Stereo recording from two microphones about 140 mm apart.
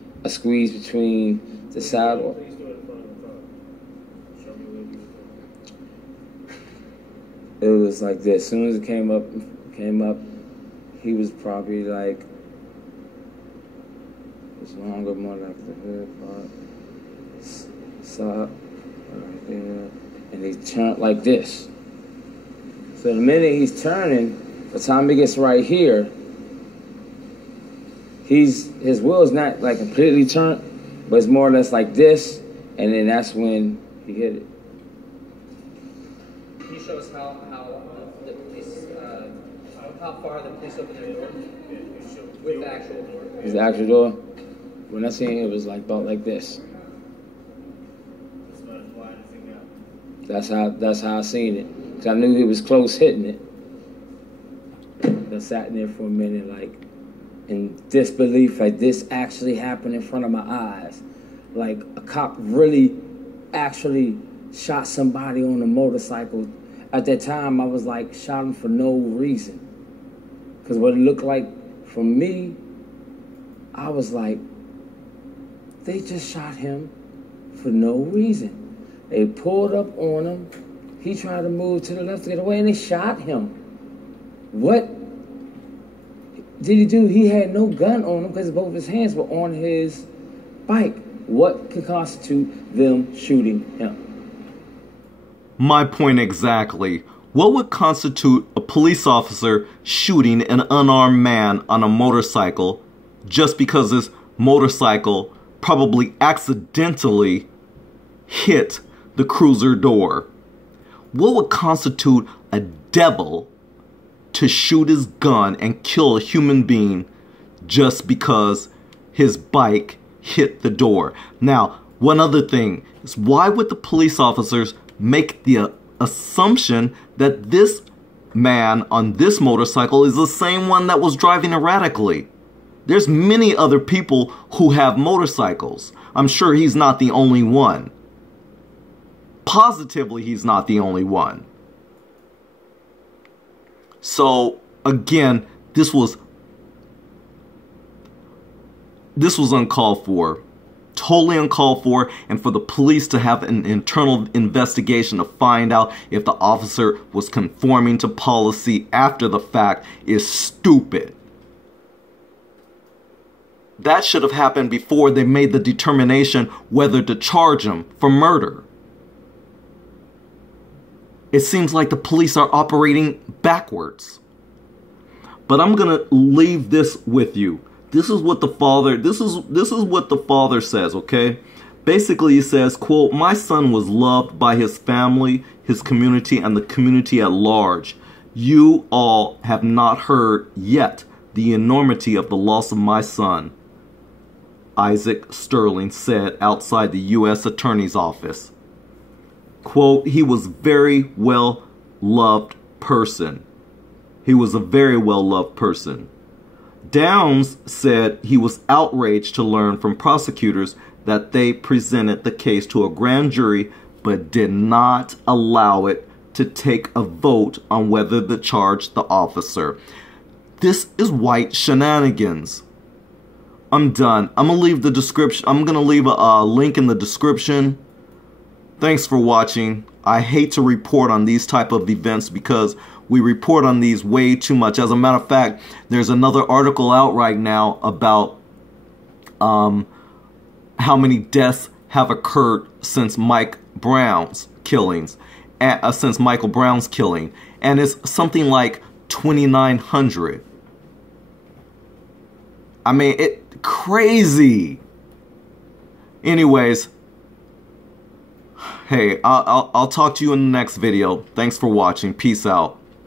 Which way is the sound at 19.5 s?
90° left.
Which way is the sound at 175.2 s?
20° right (ahead or behind).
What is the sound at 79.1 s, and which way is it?
Speech, 90° left.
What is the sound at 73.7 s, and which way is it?
Speech, 90° left.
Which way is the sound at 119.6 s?
5° right (ahead or behind).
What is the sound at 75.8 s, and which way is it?
Speech, 90° left.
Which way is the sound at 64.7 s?
90° left.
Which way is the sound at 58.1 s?
90° left.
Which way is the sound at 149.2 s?
5° right (ahead or behind).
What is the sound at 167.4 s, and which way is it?
Speech, 5° right (ahead or behind).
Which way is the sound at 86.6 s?
90° left.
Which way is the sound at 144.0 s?
5° right (ahead or behind).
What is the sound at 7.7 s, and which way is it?
Speech, 90° left.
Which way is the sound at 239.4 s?
10° right (ahead or behind).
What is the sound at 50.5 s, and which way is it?
Speech, 90° left.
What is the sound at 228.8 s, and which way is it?
Speech, 5° right (ahead or behind).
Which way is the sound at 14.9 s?
5° left (ahead or behind).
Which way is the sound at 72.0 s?
35° left (ahead or behind).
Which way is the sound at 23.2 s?
90° left.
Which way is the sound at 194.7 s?
20° right (ahead or behind).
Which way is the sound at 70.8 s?
90° left.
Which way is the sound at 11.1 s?
90° left.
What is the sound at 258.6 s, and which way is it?
Speech, 10° right (ahead or behind).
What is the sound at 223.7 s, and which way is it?
Speech, 10° right (ahead or behind).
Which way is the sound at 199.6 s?
25° right (ahead or behind).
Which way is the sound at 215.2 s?
15° right (ahead or behind).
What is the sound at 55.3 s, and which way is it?
Speech, 90° left.